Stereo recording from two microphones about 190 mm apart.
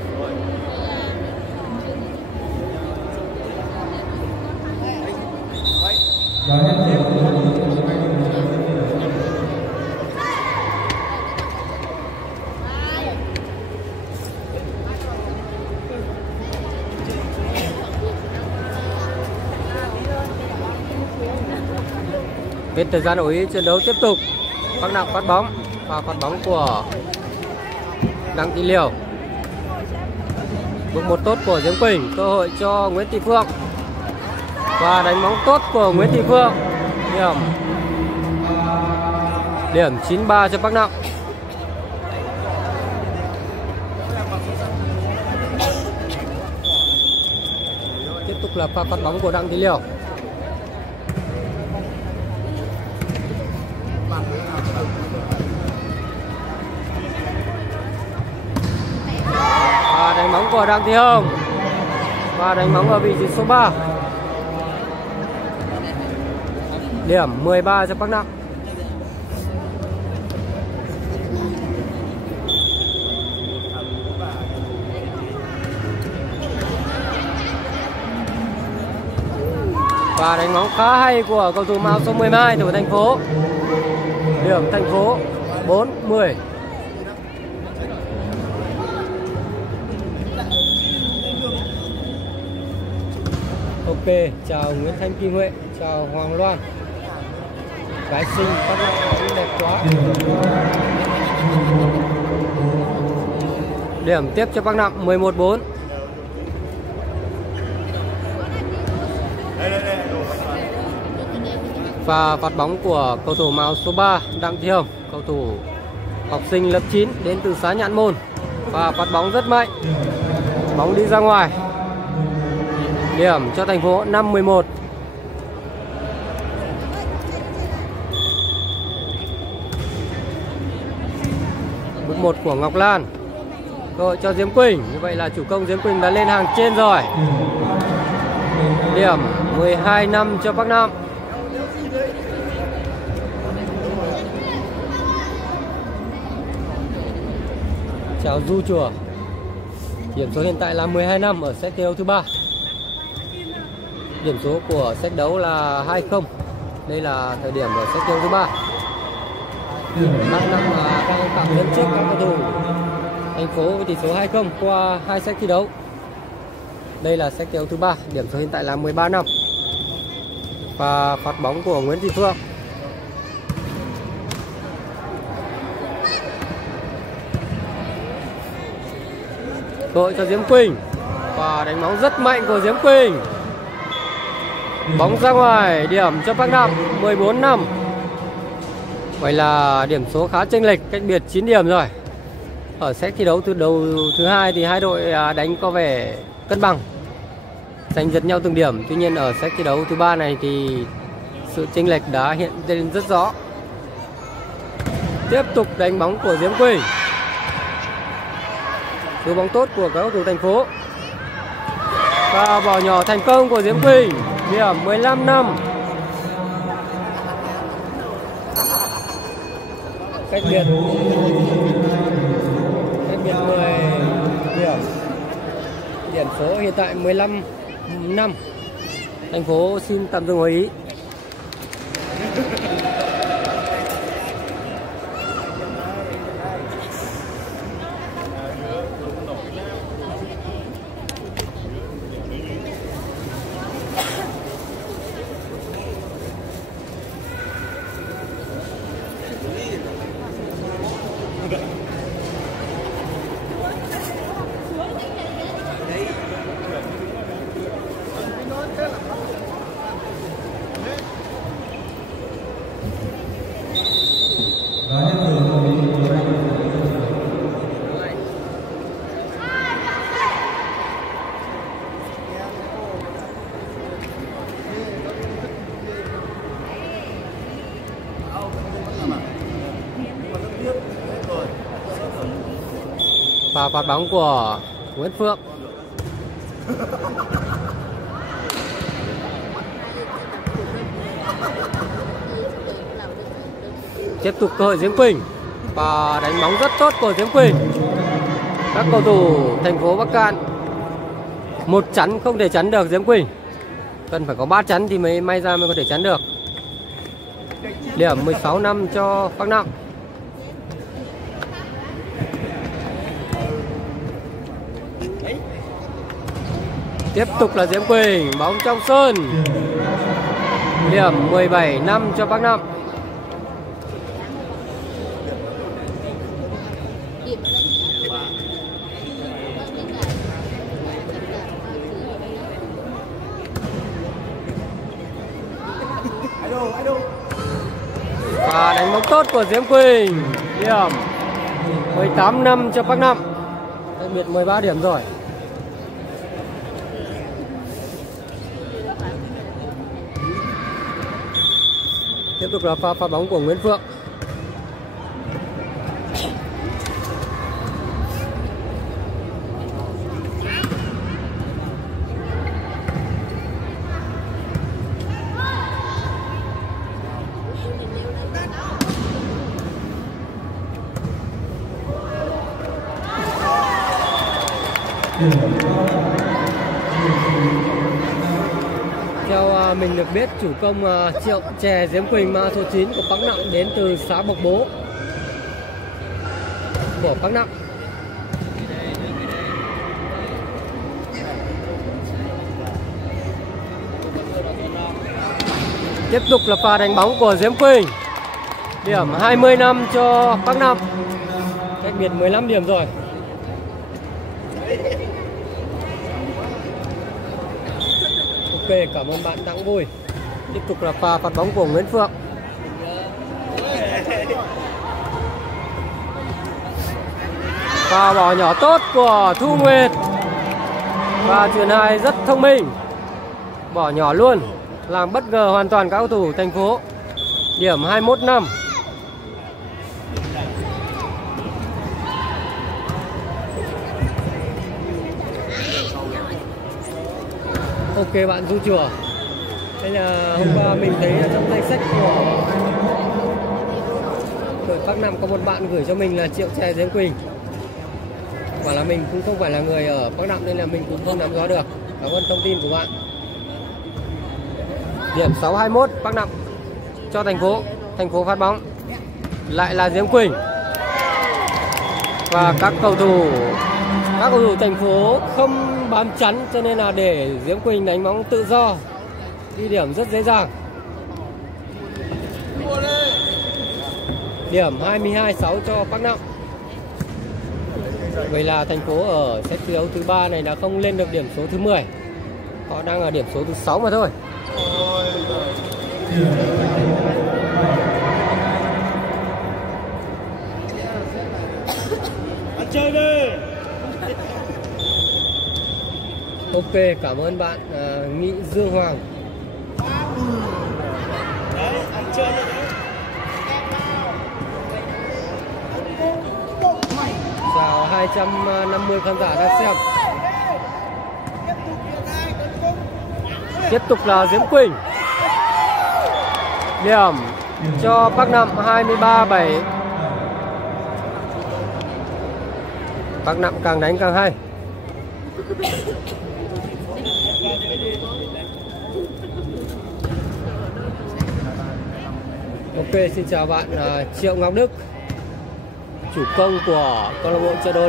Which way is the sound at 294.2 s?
5° left (ahead or behind).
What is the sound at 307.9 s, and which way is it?
Speech, 5° left (ahead or behind).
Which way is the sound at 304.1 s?
5° right (ahead or behind).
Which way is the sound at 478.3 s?
35° left (ahead or behind).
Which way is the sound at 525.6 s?
30° left (ahead or behind).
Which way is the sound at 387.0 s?
50° left (ahead or behind).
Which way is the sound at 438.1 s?
55° left (ahead or behind).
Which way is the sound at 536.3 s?
40° left (ahead or behind).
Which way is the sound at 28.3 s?
Centre (ahead or behind).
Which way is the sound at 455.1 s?
25° left (ahead or behind).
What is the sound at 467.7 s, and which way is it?
Speech, 35° left (ahead or behind).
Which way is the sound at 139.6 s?
5° left (ahead or behind).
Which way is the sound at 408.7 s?
45° left (ahead or behind).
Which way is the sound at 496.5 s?
50° left (ahead or behind).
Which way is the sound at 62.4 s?
5° left (ahead or behind).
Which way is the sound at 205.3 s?
5° left (ahead or behind).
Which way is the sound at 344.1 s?
25° left (ahead or behind).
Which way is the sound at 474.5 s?
40° left (ahead or behind).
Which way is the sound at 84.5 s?
10° left (ahead or behind).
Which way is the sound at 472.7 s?
25° right (ahead or behind).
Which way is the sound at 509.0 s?
50° left (ahead or behind).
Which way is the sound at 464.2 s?
30° left (ahead or behind).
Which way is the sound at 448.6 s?
50° left (ahead or behind).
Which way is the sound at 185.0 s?
5° left (ahead or behind).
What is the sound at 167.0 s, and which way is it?
Speech, 25° left (ahead or behind).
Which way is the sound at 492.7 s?
40° left (ahead or behind).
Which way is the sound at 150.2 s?
25° left (ahead or behind).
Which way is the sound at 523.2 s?
10° left (ahead or behind).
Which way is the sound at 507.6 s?
50° left (ahead or behind).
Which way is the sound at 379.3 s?
55° left (ahead or behind).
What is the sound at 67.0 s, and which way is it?
Speech, 10° left (ahead or behind).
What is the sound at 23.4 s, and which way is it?
Speech, 5° left (ahead or behind).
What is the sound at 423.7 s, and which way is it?
Speech, 5° right (ahead or behind).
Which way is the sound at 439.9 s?
50° left (ahead or behind).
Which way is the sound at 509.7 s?
25° left (ahead or behind).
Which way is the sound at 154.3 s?
25° left (ahead or behind).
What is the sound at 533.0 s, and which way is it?
Speech, 50° left (ahead or behind).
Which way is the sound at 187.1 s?
Centre (ahead or behind).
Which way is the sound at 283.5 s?
5° left (ahead or behind).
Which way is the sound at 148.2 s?
30° left (ahead or behind).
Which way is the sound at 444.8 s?
50° left (ahead or behind).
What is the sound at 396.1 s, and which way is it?
Speech, centre (ahead or behind).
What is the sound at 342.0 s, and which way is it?
Speech, 10° left (ahead or behind).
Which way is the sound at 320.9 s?
Centre (ahead or behind).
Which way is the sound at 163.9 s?
35° left (ahead or behind).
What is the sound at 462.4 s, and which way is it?
Speech, centre (ahead or behind).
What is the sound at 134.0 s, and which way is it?
Speech, 5° left (ahead or behind).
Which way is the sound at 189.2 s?
Centre (ahead or behind).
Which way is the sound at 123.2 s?
5° right (ahead or behind).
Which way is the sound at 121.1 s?
10° right (ahead or behind).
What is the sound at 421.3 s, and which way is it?
Speech, 10° right (ahead or behind).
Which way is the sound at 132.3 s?
5° left (ahead or behind).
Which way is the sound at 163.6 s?
30° left (ahead or behind).